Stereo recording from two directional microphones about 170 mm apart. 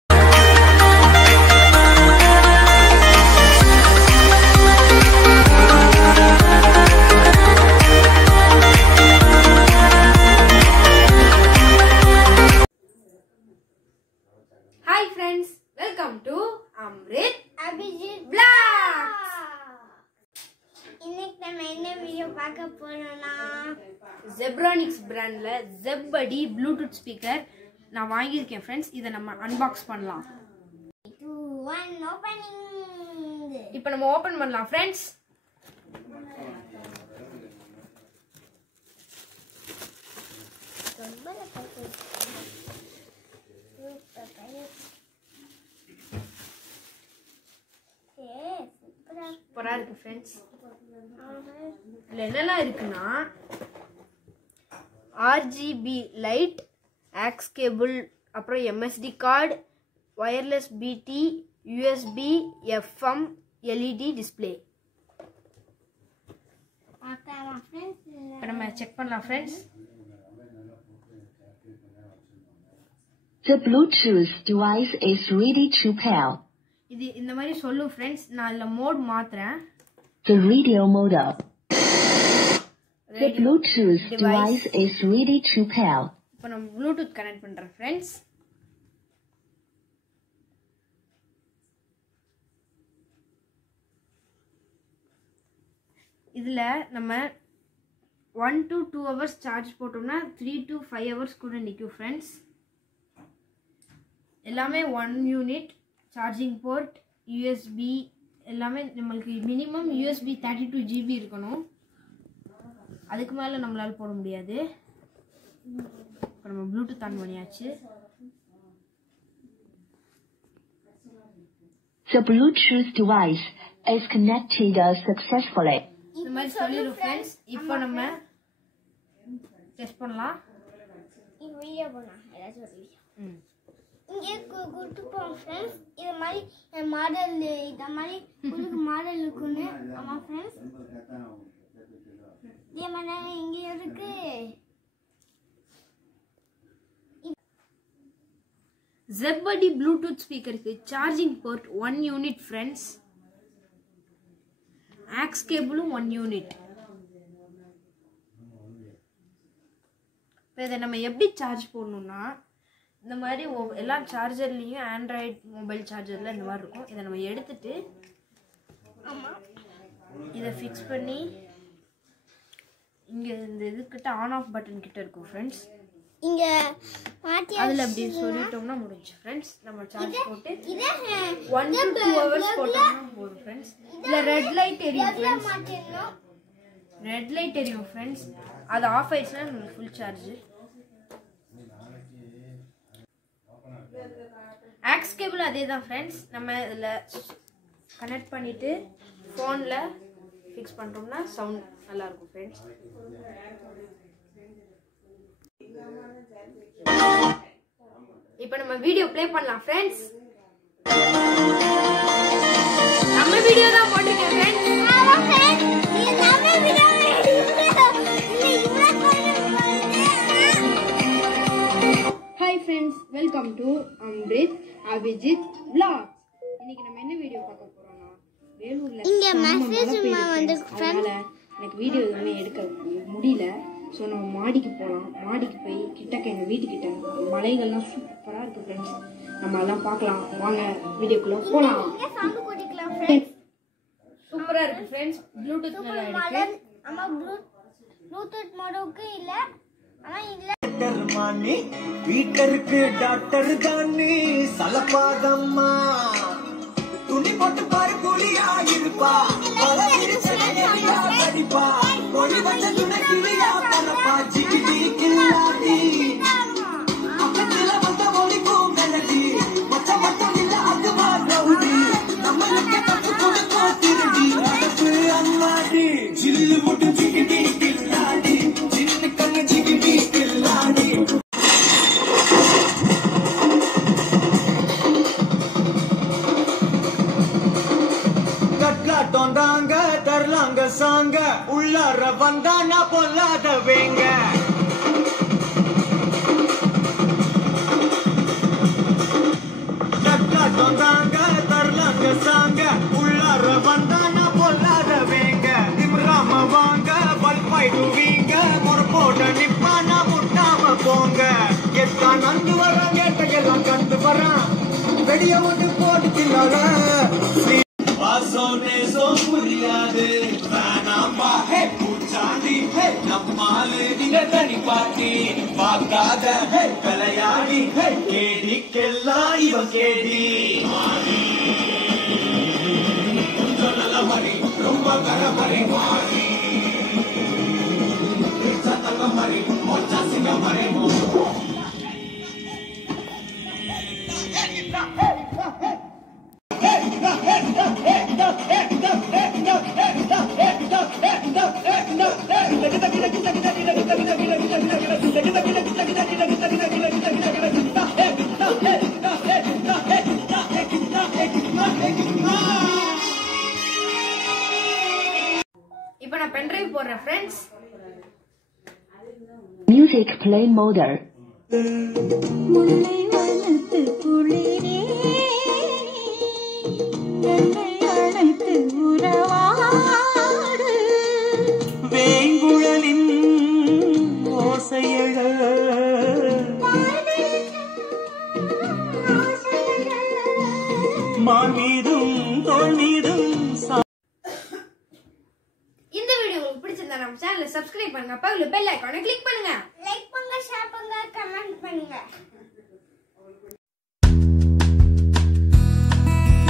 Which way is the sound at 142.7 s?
20° left (ahead or behind).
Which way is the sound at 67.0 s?
35° left (ahead or behind).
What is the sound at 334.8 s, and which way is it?
Music, 20° right (ahead or behind).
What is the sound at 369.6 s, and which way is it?
A woman's voice, 15° right (ahead or behind).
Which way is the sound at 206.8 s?
20° right (ahead or behind).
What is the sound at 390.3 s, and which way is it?
Music, 15° right (ahead or behind).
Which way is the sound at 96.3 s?
5° left (ahead or behind).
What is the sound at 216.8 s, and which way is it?
Music, 40° left (ahead or behind).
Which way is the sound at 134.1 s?
35° left (ahead or behind).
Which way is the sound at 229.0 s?
70° left (ahead or behind).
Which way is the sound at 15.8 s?
15° right (ahead or behind).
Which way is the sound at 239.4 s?
40° right (ahead or behind).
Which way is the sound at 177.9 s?
30° left (ahead or behind).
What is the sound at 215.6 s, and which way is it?
Music, 25° right (ahead or behind).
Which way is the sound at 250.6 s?
10° right (ahead or behind).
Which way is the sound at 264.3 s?
20° right (ahead or behind).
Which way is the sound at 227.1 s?
55° right (ahead or behind).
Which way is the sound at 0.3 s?
Centre (ahead or behind).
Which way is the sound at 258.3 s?
15° right (ahead or behind).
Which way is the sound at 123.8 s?
15° right (ahead or behind).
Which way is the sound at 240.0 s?
50° right (ahead or behind).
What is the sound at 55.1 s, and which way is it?
A woman's voice, 5° left (ahead or behind).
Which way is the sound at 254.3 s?
30° right (ahead or behind).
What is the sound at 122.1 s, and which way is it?
A woman's voice, 65° right (ahead or behind).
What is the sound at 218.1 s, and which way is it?
Music, 55° right (ahead or behind).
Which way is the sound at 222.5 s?
55° right (ahead or behind).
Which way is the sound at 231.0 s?
55° right (ahead or behind).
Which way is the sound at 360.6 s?
50° right (ahead or behind).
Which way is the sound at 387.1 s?
Centre (ahead or behind).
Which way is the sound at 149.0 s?
10° right (ahead or behind).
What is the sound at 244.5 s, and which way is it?
A woman's voice, 15° right (ahead or behind).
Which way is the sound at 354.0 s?
40° right (ahead or behind).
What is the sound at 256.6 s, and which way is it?
Music, 40° right (ahead or behind).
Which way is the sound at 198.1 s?
15° left (ahead or behind).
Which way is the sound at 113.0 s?
10° right (ahead or behind).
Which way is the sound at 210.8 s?
20° right (ahead or behind).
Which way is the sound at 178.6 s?
5° right (ahead or behind).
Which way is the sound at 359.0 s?
35° right (ahead or behind).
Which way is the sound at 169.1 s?
30° left (ahead or behind).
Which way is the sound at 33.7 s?
10° right (ahead or behind).